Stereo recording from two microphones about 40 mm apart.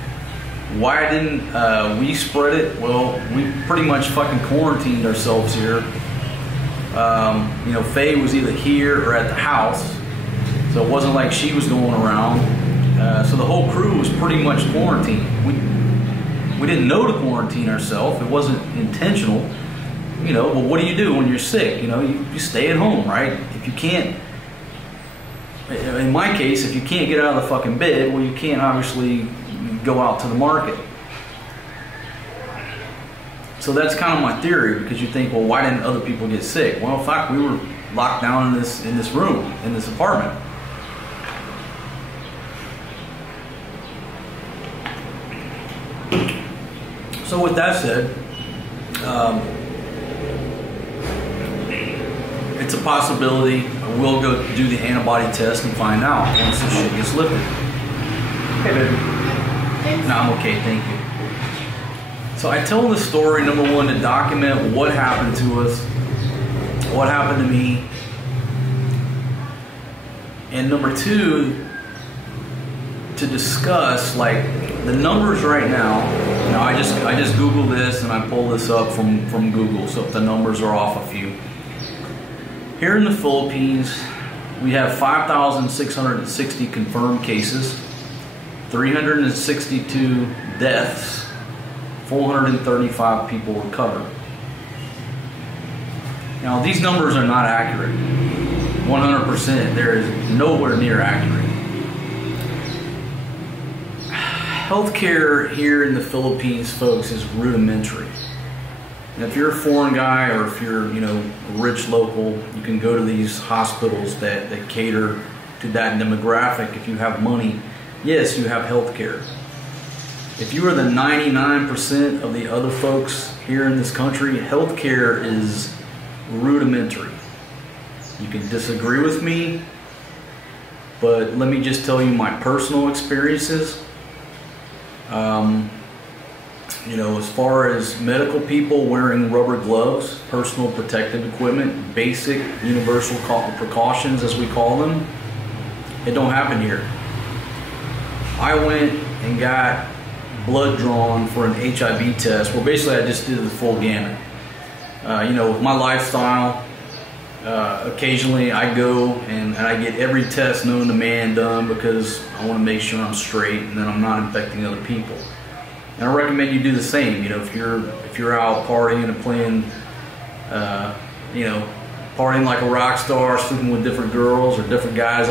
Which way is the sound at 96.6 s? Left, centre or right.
Centre.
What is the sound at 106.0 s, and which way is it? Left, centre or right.
A man's voice, centre.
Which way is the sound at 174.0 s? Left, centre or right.
Left.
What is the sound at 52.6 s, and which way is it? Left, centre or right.
A man's voice, centre.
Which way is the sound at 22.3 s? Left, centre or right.
Centre.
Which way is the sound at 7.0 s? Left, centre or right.
Centre.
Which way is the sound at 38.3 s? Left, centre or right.
Centre.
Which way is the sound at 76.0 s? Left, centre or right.
Left.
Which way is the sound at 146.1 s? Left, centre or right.
Centre.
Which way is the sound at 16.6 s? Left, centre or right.
Centre.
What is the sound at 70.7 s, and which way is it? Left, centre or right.
Speech, centre.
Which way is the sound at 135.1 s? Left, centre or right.
Centre.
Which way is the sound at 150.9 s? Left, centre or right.
Left.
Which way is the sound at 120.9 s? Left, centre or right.
Centre.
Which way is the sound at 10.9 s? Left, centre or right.
Centre.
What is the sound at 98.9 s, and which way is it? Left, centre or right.
A man's voice, centre.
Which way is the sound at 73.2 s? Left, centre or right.
Centre.